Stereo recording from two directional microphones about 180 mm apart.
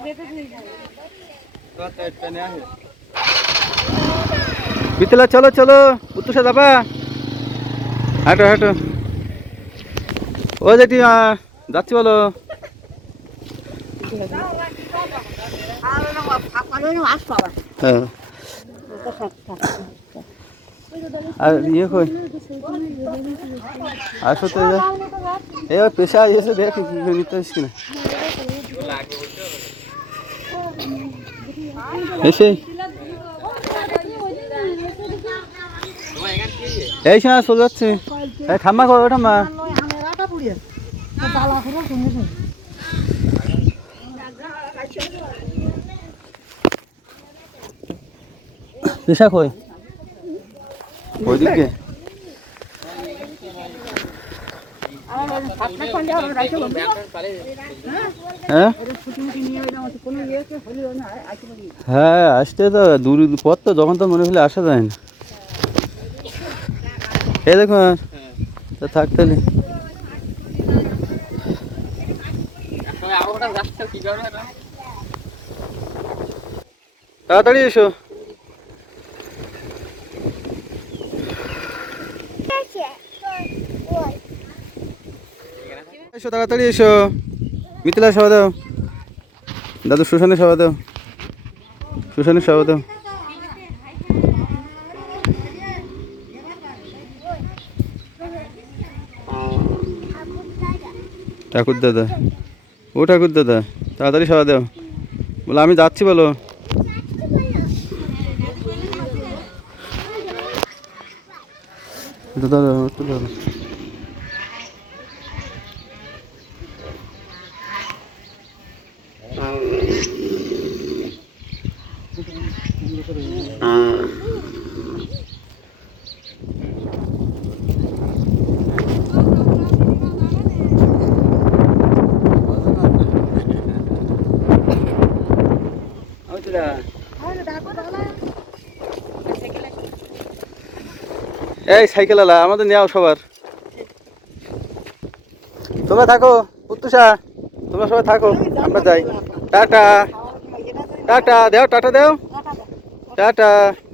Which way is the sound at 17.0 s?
Centre (ahead or behind).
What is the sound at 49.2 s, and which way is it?
Speech, centre (ahead or behind).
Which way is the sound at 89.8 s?
20° left (ahead or behind).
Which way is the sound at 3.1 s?
10° right (ahead or behind).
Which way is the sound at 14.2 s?
50° right (ahead or behind).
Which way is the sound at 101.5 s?
15° left (ahead or behind).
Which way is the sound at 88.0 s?
10° right (ahead or behind).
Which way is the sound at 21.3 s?
10° left (ahead or behind).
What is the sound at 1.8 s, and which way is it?
Speech, 10° right (ahead or behind).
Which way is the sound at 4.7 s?
15° right (ahead or behind).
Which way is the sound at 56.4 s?
25° left (ahead or behind).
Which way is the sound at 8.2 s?
5° left (ahead or behind).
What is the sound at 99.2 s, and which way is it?
Livestock, 40° right (ahead or behind).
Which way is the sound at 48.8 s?
20° right (ahead or behind).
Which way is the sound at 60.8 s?
10° left (ahead or behind).